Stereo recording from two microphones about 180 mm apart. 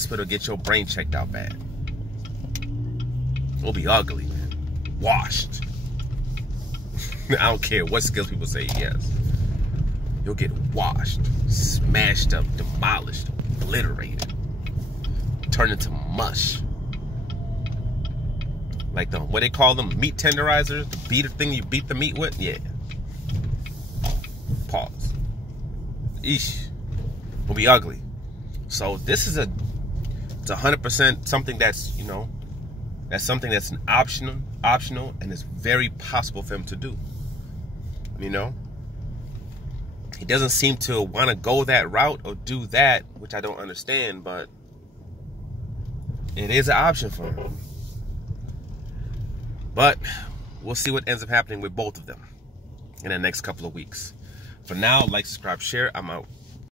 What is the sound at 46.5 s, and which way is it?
Speech, 15° right (ahead or behind).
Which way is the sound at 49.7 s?
15° right (ahead or behind).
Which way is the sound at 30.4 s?
10° right (ahead or behind).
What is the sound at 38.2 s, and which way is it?
Speech, 10° right (ahead or behind).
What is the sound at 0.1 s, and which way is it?
Speech, 20° right (ahead or behind).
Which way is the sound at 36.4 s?
10° right (ahead or behind).